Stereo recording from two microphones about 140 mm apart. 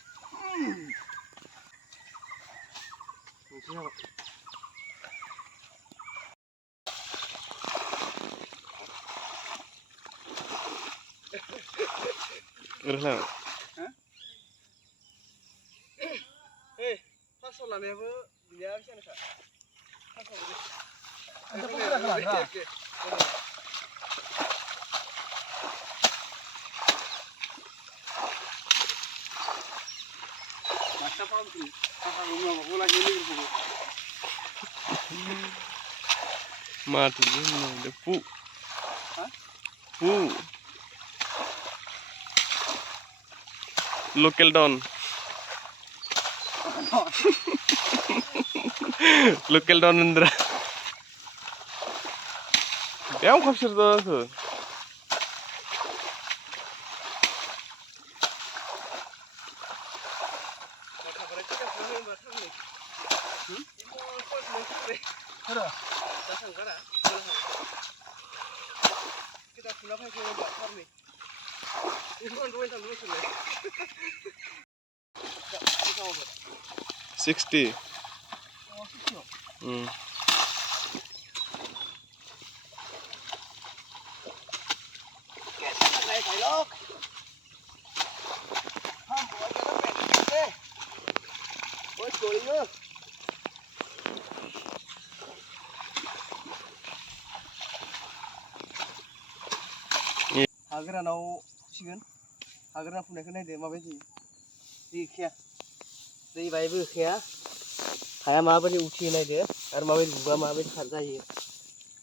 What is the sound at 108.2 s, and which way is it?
Speech, 35° left (ahead or behind).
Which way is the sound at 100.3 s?
10° left (ahead or behind).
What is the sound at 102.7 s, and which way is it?
Speech, 5° left (ahead or behind).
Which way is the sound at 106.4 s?
10° left (ahead or behind).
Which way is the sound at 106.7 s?
30° left (ahead or behind).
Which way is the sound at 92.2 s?
5° left (ahead or behind).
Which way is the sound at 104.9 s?
10° left (ahead or behind).